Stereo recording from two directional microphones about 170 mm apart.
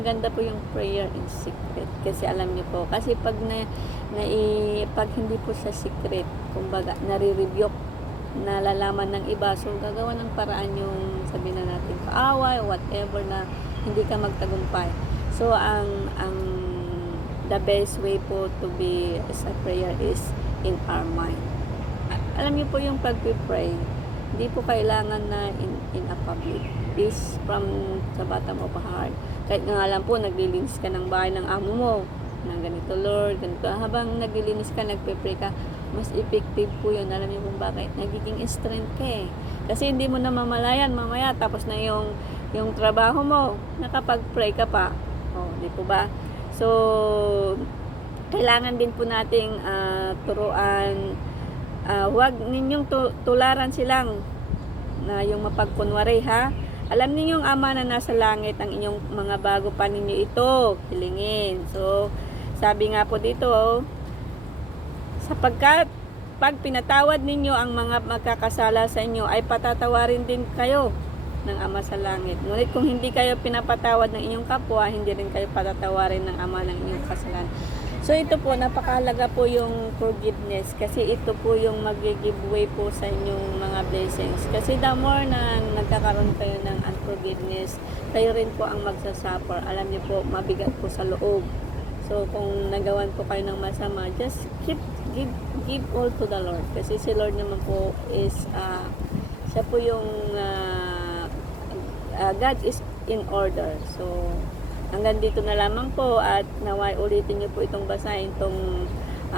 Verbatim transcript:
Ganda po yung prayer in secret kasi alam niyo po, kasi pag na, na pag hindi po sa secret, kumbaga nare-rebuke, nalalaman ng iba, so gagawa ng paraan yung sabihin na natin kaaway o whatever na hindi ka magtagumpay. So ang ang the best way po to be sa prayer is in our mind. Alam niyo po yung pag-pray, hindi po kailangan na in, in a public. Is from sa bottom of a heart. Kahit nga alam po, naglilinis ka ng bahay ng amo mo, na ganito Lord, ganito. Habang naglilinis ka, nagpe-pray ka, mas effective po yun. Alam niyo kung bakit? Nagiging strength ka eh. Kasi hindi mo na mamalayan mamaya, tapos na yung, yung trabaho mo, nakapag-pray ka pa. O, di po ba? So, kailangan din po nating uh, turuan, uh, huwag ninyong tu- tularan silang na yung mapagkunwari ha. Alam niyo yung Ama na nasa langit ang inyong mga bago pa ninyo ito hilingin. So, sabi nga po dito, sapagkat pag pinatawad ninyo ang mga magkakasala sa inyo, ay patatawarin din kayo ng Ama sa langit. Ngunit kung hindi kayo pinapatawad ng inyong kapwa, hindi rin kayo patatawarin ng Ama ng inyong kasalanan. So, ito po, napakahalaga po yung forgiveness kasi ito po yung mag-give way po sa inyong mga blessings. Kasi the more na nagkakaroon kayo ng unforgiveness, kayo rin po ang magsasuffer. Alam niyo po, mabigat po sa loob. So, kung nagawan po kayo ng masama, just keep, give, give all to the Lord. Kasi si Lord naman po is, uh, siya po yung, uh, uh, God is in order. So, hanggang dito na lamang po at naway ulitin niyo po itong basahin itong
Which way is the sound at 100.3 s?
15° left (ahead or behind).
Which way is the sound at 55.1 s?
10° left (ahead or behind).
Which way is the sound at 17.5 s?
10° left (ahead or behind).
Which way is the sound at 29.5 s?
10° left (ahead or behind).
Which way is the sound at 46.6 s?
10° left (ahead or behind).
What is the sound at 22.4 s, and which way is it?
Speech, 15° left (ahead or behind).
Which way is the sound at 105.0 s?
10° left (ahead or behind).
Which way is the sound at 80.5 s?
10° left (ahead or behind).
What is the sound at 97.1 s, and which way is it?
Speech, 10° left (ahead or behind).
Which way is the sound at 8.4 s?
10° left (ahead or behind).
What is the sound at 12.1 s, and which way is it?
Speech, 15° left (ahead or behind).